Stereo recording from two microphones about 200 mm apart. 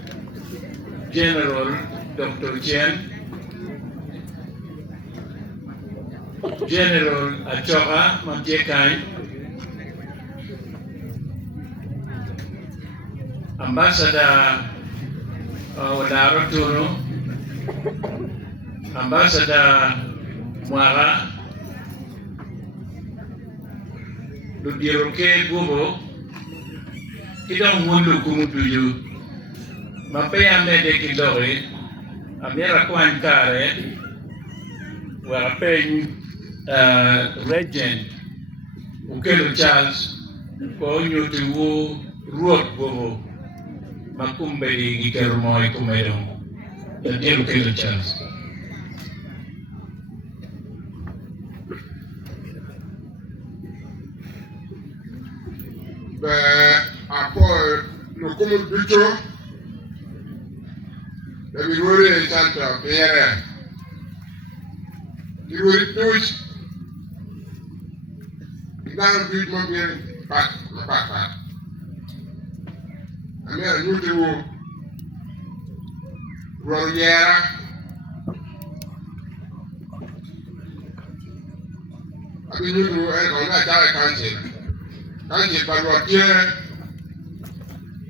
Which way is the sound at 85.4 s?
55° right (ahead or behind).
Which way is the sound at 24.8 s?
45° right (ahead or behind).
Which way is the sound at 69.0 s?
55° right (ahead or behind).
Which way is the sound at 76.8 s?
55° right (ahead or behind).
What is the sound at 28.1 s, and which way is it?
A man's voice, 50° right (ahead or behind).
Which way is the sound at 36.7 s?
50° right (ahead or behind).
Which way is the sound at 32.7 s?
50° right (ahead or behind).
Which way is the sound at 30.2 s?
55° right (ahead or behind).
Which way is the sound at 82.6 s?
55° right (ahead or behind).